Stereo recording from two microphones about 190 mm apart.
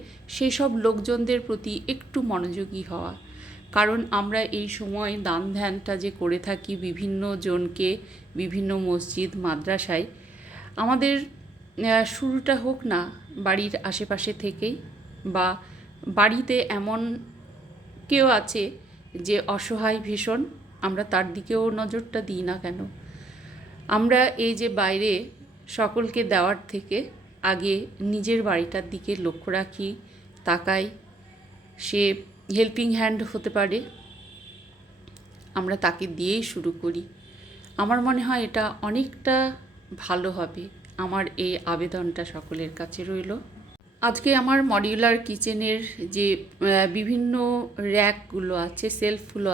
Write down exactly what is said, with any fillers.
সেসব লোকজনদের প্রতি একটু মনোযোগী হওয়া। কারণ আমরা এই সময় দান ধ্যানটা যে করে থাকি বিভিন্ন জনকে, বিভিন্ন মসজিদ মাদ্রাসায়, আমাদের শুরুটা হোক না বাড়ির আশেপাশে থেকেই, বা বাড়িতে এমন কেউ আছে যে অসহায় ভীষণ, আমরা তার দিকেও নজরটা দিই না কেন? আমরা এই যে বাইরে সকলকে দেওয়ার থেকে আগে নিজের বাড়িটার দিকে লক্ষ্য রাখি, তাকাই। সে হেল্পিং হ্যান্ড হতে পারে, আমরা তাকে দিয়েই শুরু করি। আমার মনে হয় এটা অনেকটা ভালো হবে। আমার এই আবেদনটা সকলের কাছে রইল। আজকে আমার মডিউলার কিচেনের যে বিভিন্ন র্যাকগুলো আছে, সেলফগুলো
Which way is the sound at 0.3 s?
Centre (ahead or behind).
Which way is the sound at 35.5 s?
Centre (ahead or behind).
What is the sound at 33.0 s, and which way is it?
A woman's voice, centre (ahead or behind).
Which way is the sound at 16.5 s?
5° right (ahead or behind).